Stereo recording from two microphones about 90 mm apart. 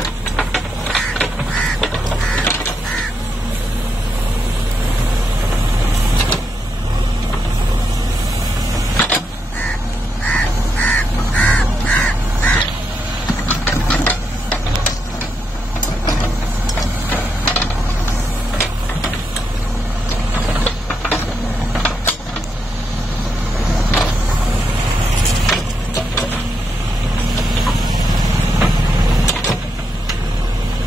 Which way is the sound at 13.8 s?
15° left (ahead or behind).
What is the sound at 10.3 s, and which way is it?
Crow, 15° left (ahead or behind).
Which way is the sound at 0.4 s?
Centre (ahead or behind).